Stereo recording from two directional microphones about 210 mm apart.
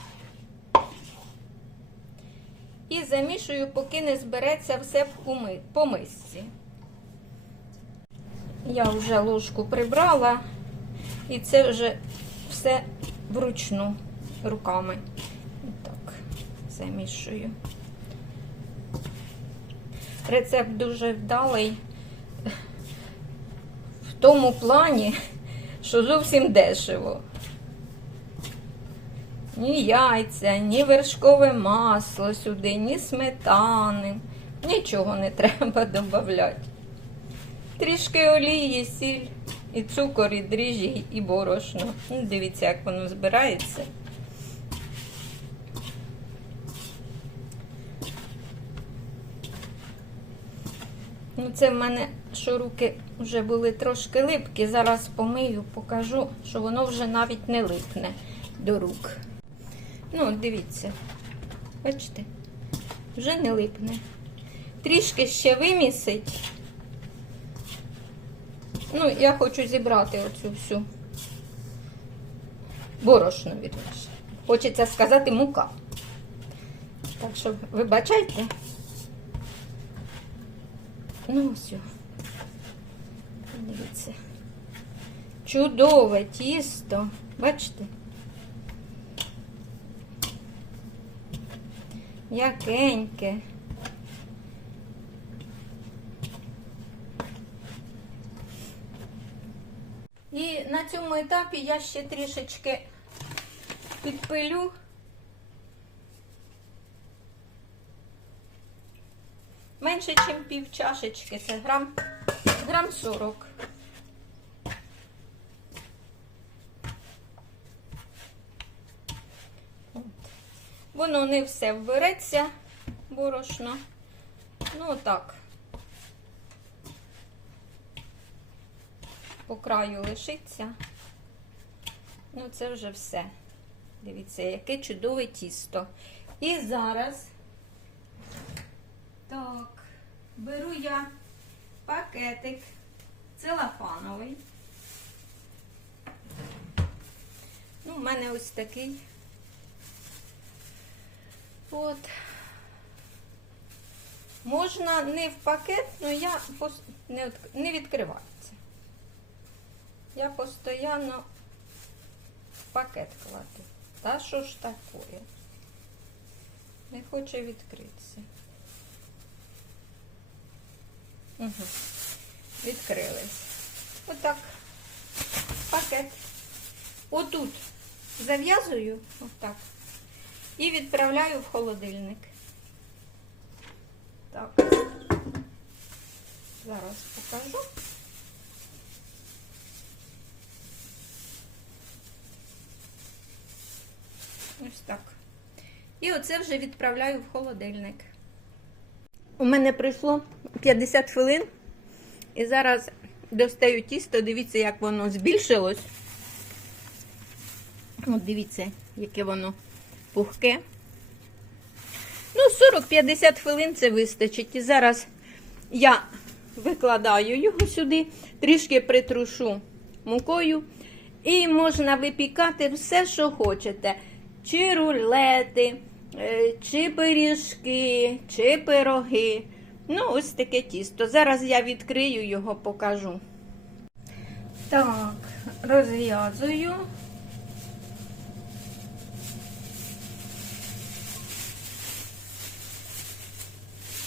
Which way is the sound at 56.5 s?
25° right (ahead or behind).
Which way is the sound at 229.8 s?
Centre (ahead or behind).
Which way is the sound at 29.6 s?
30° right (ahead or behind).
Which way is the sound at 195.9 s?
50° right (ahead or behind).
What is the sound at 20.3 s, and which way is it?
A woman's voice, 30° right (ahead or behind).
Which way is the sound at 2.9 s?
25° right (ahead or behind).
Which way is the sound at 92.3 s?
35° right (ahead or behind).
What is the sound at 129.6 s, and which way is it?
A woman's voice, 35° right (ahead or behind).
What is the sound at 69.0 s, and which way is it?
A woman's voice, 40° right (ahead or behind).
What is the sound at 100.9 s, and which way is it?
Speech, 30° right (ahead or behind).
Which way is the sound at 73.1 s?
35° right (ahead or behind).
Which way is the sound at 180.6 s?
45° right (ahead or behind).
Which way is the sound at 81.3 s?
30° right (ahead or behind).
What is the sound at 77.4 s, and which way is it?
A woman's voice, 30° right (ahead or behind).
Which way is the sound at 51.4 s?
30° right (ahead or behind).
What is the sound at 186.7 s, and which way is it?
A woman's voice, 35° right (ahead or behind).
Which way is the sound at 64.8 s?
40° right (ahead or behind).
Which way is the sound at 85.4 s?
35° right (ahead or behind).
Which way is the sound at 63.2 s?
40° right (ahead or behind).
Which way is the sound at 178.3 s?
40° right (ahead or behind).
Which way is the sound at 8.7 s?
30° right (ahead or behind).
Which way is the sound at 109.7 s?
30° right (ahead or behind).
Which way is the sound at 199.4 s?
Centre (ahead or behind).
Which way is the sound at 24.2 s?
30° right (ahead or behind).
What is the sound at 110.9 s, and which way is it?
Speech, 30° right (ahead or behind).